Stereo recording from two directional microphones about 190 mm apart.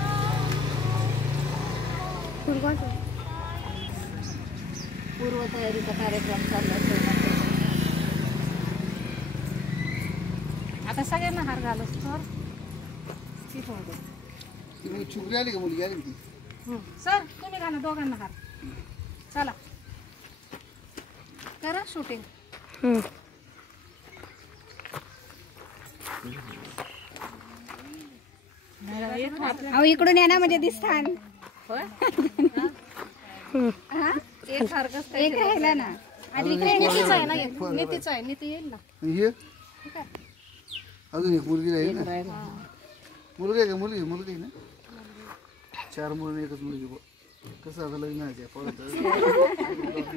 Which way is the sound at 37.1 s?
15° left (ahead or behind).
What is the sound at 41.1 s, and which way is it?
Speech, 15° right (ahead or behind).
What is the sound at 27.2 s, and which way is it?
Horse, 25° left (ahead or behind).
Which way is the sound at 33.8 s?
45° left (ahead or behind).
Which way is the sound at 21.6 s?
10° left (ahead or behind).